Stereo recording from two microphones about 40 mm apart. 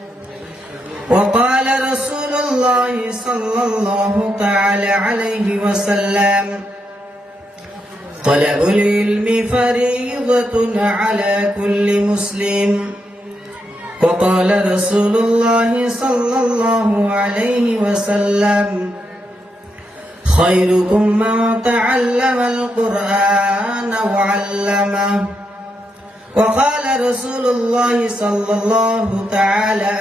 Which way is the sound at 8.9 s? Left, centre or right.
Right.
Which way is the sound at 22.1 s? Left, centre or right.
Right.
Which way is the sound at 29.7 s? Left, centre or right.
Right.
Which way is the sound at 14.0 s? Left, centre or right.
Right.